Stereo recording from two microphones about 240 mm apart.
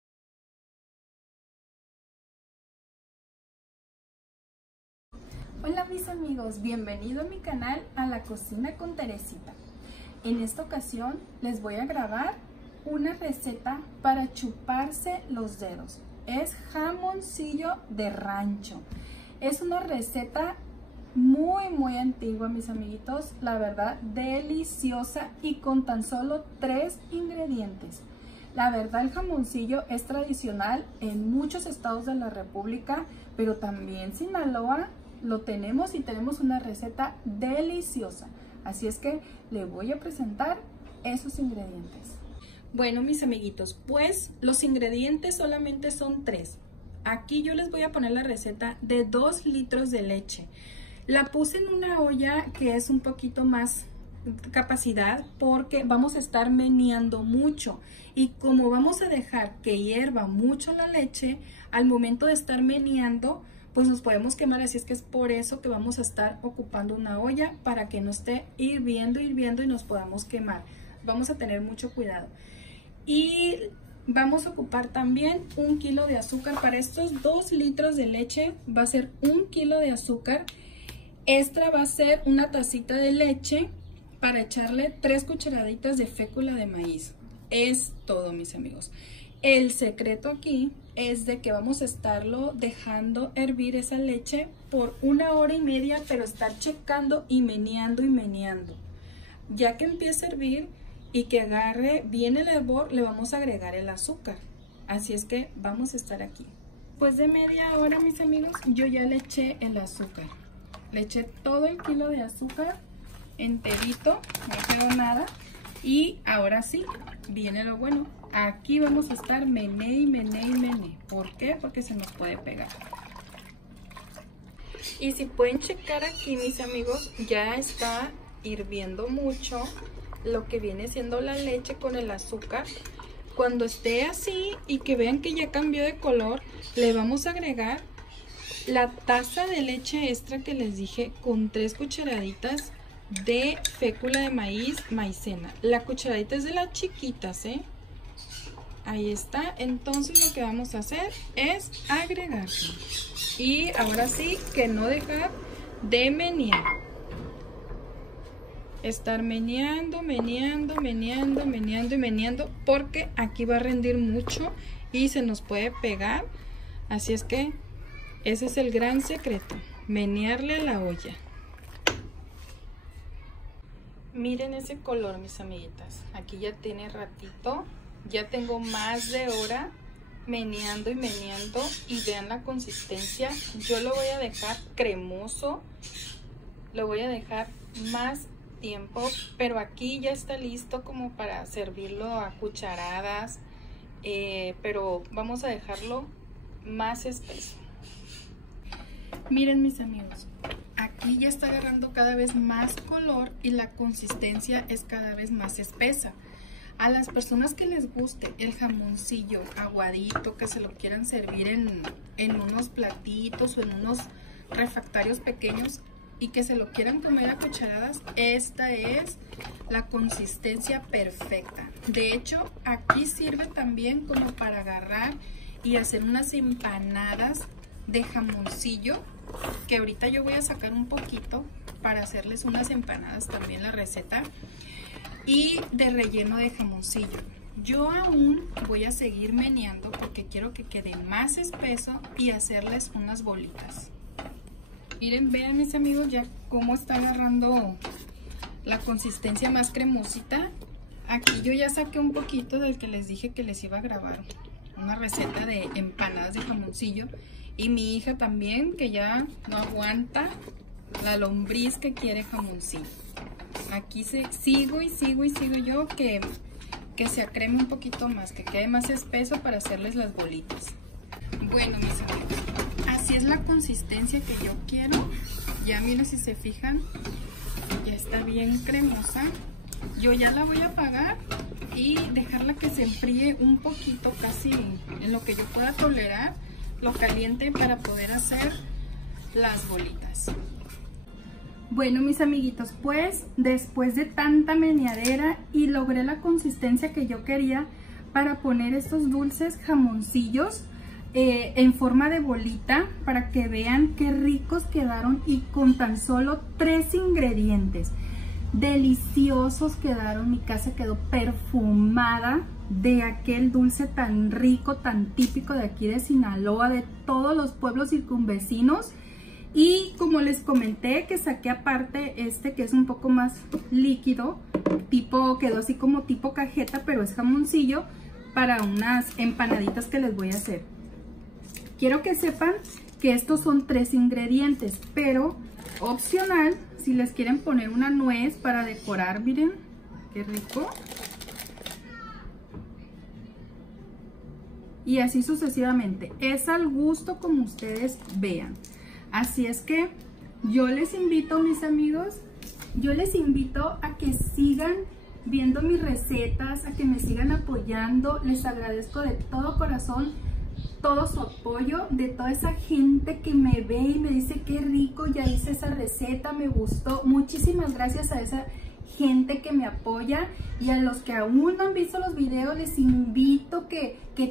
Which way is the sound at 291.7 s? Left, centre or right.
Centre.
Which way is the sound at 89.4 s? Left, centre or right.
Left.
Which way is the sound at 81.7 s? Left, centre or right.
Left.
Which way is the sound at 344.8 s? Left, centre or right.
Centre.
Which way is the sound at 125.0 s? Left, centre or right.
Centre.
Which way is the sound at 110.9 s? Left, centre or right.
Left.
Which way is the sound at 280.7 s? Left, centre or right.
Left.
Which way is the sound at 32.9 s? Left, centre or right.
Centre.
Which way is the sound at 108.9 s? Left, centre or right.
Left.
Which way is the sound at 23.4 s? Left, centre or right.
Centre.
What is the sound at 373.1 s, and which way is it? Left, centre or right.
A woman's voice, centre.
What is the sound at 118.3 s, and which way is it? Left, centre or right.
Speech, left.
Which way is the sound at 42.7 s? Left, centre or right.
Left.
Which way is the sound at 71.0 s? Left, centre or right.
Left.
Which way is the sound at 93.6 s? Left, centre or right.
Left.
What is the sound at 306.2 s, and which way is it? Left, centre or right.
A woman's voice, centre.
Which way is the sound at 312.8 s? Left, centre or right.
Centre.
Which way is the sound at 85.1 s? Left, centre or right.
Left.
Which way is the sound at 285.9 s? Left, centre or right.
Left.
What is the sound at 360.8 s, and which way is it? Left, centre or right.
A woman's voice, centre.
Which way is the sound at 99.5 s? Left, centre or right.
Left.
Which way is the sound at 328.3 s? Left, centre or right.
Centre.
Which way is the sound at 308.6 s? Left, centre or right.
Centre.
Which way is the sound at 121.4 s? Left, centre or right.
Left.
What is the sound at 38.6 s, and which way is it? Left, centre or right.
A woman's voice, centre.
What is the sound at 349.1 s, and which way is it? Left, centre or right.
A woman's voice, centre.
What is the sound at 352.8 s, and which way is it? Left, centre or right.
A woman's voice, centre.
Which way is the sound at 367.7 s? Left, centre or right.
Centre.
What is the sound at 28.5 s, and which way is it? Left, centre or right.
A woman's voice, centre.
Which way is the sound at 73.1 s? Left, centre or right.
Left.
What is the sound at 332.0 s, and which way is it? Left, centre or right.
A woman's voice, centre.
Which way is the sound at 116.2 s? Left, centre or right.
Left.